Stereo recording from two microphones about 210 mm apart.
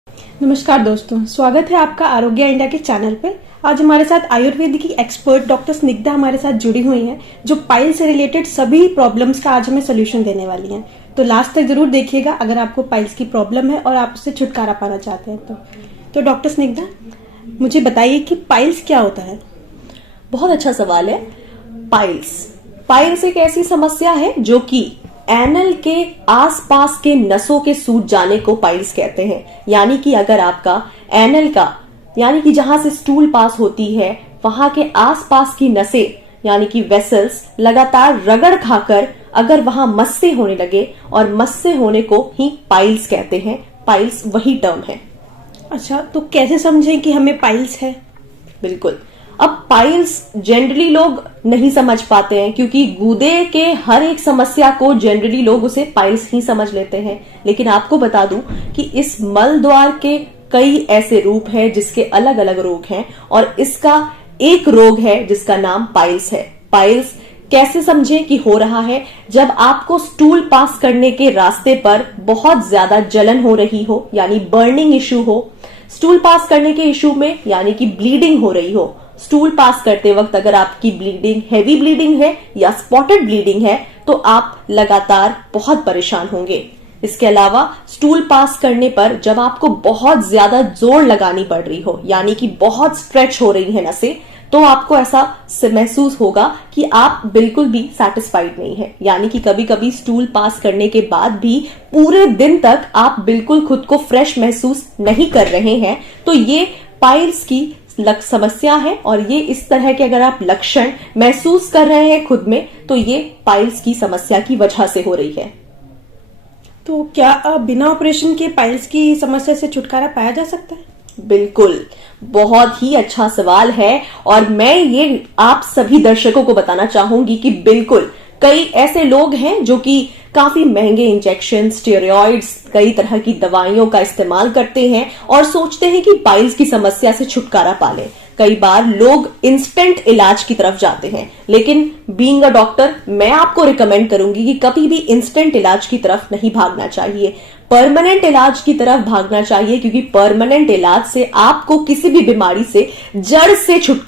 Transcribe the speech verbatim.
नमस्कार दोस्तों, स्वागत है आपका आरोग्य इंडिया के चैनल पे। आज हमारे साथ आयुर्वेद की एक्सपर्ट डॉक्टर स्निग्धा हमारे साथ जुड़ी हुई हैं, जो पाइल से रिलेटेड सभी प्रॉब्लम्स का आज हमें सोल्यूशन देने वाली हैं। तो लास्ट तक जरूर देखिएगा अगर आपको पाइल्स की प्रॉब्लम है और आप उससे छुटकारा पाना चाहते हैं तो। तो डॉक्टर स्निग्धा, मुझे बताइए कि पाइल्स क्या होता है? बहुत अच्छा सवाल है। पाइल्स पाइल्स एक ऐसी समस्या है जो कि एनल के आसपास के नसों के सूज जाने को पाइल्स कहते हैं। यानी कि अगर आपका एनल का यानी कि जहां से स्टूल पास होती है वहां के आसपास की नसें यानी कि वेसल्स लगातार रगड़ खाकर अगर वहां मस्से होने लगे, और मस्से होने को ही पाइल्स कहते हैं। पाइल्स वही टर्म है। अच्छा, तो कैसे समझें कि हमें पाइल्स है? बिल्कुल, अब पाइल्स जनरली लोग नहीं समझ पाते हैं क्योंकि गुदे के हर एक समस्या को जनरली लोग उसे पाइल्स ही समझ लेते हैं। लेकिन आपको बता दूं कि इस मल द्वार के कई ऐसे रूप हैं जिसके अलग अलग रोग हैं, और इसका एक रोग है जिसका नाम पाइल्स है। पाइल्स कैसे समझें कि हो रहा है? जब आपको स्टूल पास करने के रास्ते पर बहुत ज्यादा जलन हो रही हो, यानी बर्निंग इश्यू हो। स्टूल पास करने के इश्यू में यानी कि ब्लीडिंग हो रही हो। स्टूल पास करते वक्त अगर आपकी ब्लीडिंग हैवी ब्लीडिंग है या स्पॉटेड ब्लीडिंग है तो आप लगातार बहुत परेशान होंगे। इसके अलावा स्टूल पास करने पर जब आपको बहुत ज्यादा जोर लगानी पड़ रही हो, यानी कि बहुत स्ट्रेच हो रही है नसें, तो आपको ऐसा महसूस होगा कि आप बिल्कुल भी सैटिस्फाइड नहीं है। यानी कि कभी कभी स्टूल पास करने के बाद भी पूरे दिन तक आप बिल्कुल खुद को फ्रेश महसूस नहीं कर रहे हैं। तो ये पाइल्स की समस्या है, और ये इस तरह के अगर आप लक्षण महसूस कर रहे हैं खुद में तो ये पाइल्स की समस्या की वजह से हो रही है। तो क्या बिना ऑपरेशन के पाइल्स की समस्या से छुटकारा पाया जा सकता है? बिल्कुल, बहुत ही अच्छा सवाल है, और मैं ये आप सभी दर्शकों को बताना चाहूंगी कि बिल्कुल कई ऐसे लोग हैं जो कि काफी महंगे इंजेक्शन, स्टेरॉइड्स, कई तरह की दवाइयों का इस्तेमाल करते हैं और सोचते हैं कि पाइल्स की समस्या से छुटकारा पा लें। कई बार लोग इंस्टेंट इलाज की तरफ जाते हैं, लेकिन बीइंग अ डॉक्टर मैं आपको रिकमेंड करूंगी कि कभी भी इंस्टेंट इलाज की तरफ नहीं भागना चाहिए। परमानेंट इलाज की तरफ भागना चाहिए, क्योंकि परमानेंट इलाज से आपको किसी भी बीमारी से जड़ से छुटकारा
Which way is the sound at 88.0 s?
25° right (ahead or behind).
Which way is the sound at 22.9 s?
25° right (ahead or behind).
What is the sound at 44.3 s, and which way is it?
A woman's voice, 25° right (ahead or behind).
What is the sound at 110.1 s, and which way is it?
Speech, 25° right (ahead or behind).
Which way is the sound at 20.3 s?
25° right (ahead or behind).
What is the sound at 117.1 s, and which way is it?
A woman's voice, 30° right (ahead or behind).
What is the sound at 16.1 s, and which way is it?
A woman's voice, 30° right (ahead or behind).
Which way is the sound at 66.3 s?
25° right (ahead or behind).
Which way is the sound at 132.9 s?
20° right (ahead or behind).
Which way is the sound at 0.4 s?
25° right (ahead or behind).